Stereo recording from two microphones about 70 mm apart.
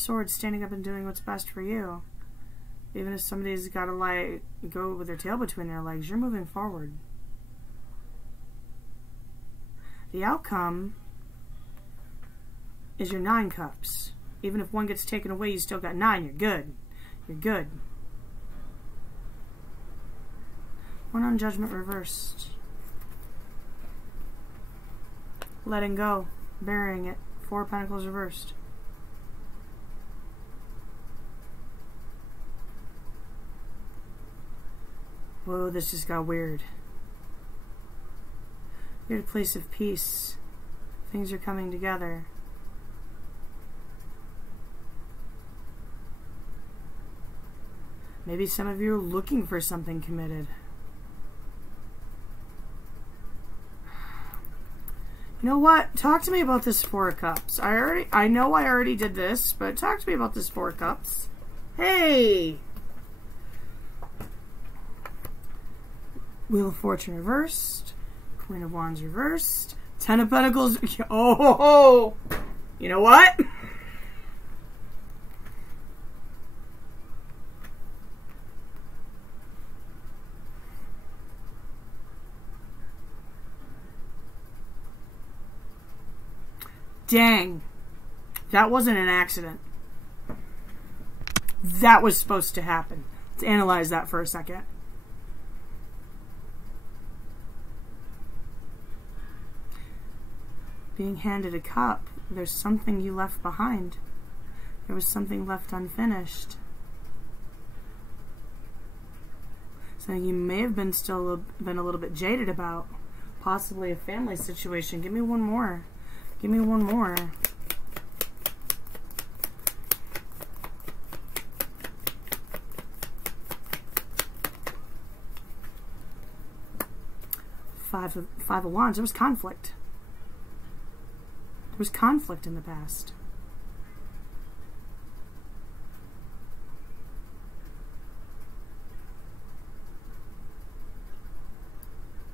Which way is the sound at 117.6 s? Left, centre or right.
Centre.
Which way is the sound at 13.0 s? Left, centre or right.
Centre.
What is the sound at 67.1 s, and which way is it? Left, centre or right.
Speech, centre.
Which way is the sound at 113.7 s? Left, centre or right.
Left.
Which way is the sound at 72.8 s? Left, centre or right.
Centre.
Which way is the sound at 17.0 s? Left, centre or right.
Centre.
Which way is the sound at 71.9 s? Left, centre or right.
Left.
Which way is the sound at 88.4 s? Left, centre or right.
Centre.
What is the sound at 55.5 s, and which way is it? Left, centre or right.
Speech, centre.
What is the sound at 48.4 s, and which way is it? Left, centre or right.
Speech, centre.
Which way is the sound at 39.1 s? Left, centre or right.
Centre.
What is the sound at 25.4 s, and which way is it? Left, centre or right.
Speech, centre.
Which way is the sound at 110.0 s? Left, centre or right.
Centre.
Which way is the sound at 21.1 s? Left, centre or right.
Centre.